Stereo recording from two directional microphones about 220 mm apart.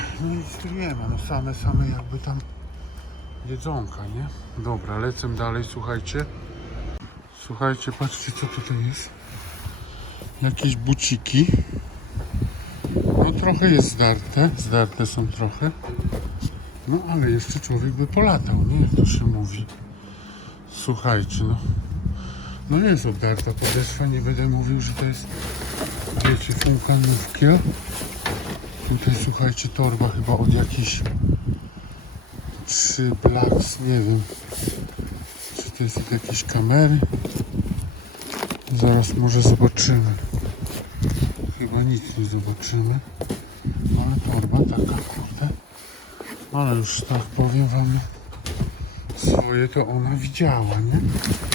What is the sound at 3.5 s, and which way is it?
Speech, 30° left (ahead or behind).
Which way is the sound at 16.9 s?
45° left (ahead or behind).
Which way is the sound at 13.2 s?
40° left (ahead or behind).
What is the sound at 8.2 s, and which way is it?
Speech, 50° left (ahead or behind).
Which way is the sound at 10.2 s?
40° left (ahead or behind).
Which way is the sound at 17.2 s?
45° left (ahead or behind).